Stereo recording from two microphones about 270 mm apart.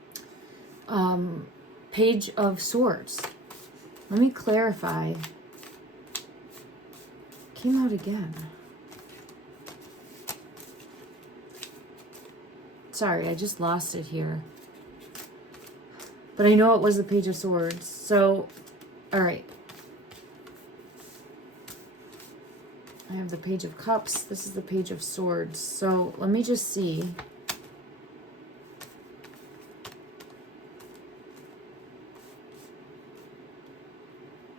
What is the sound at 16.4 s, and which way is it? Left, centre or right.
A woman's voice, centre.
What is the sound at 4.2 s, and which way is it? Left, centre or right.
A woman's voice, centre.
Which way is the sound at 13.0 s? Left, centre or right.
Centre.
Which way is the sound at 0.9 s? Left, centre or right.
Centre.